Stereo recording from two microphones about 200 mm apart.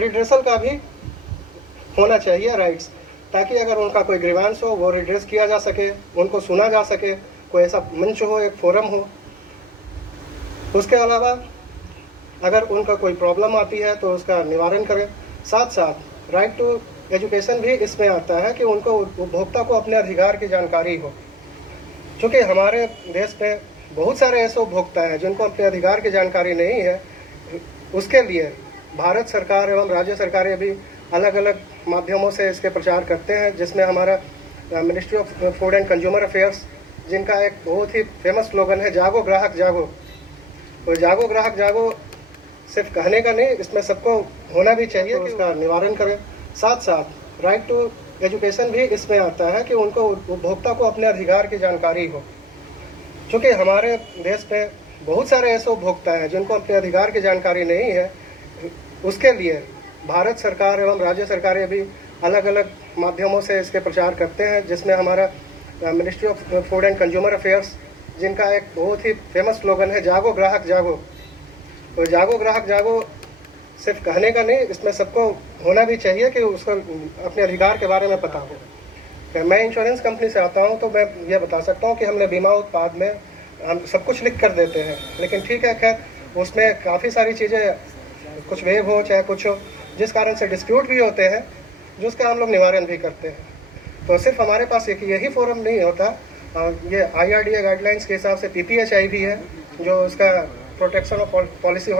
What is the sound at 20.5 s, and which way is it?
Speech, 40° right (ahead or behind).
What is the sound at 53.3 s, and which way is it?
Speech, 35° right (ahead or behind).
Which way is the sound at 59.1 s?
45° right (ahead or behind).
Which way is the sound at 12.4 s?
45° right (ahead or behind).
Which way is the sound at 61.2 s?
45° right (ahead or behind).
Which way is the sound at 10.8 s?
40° right (ahead or behind).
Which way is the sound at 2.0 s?
35° right (ahead or behind).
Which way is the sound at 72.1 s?
40° right (ahead or behind).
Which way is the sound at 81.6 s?
40° right (ahead or behind).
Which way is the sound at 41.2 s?
40° right (ahead or behind).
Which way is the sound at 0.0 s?
35° right (ahead or behind).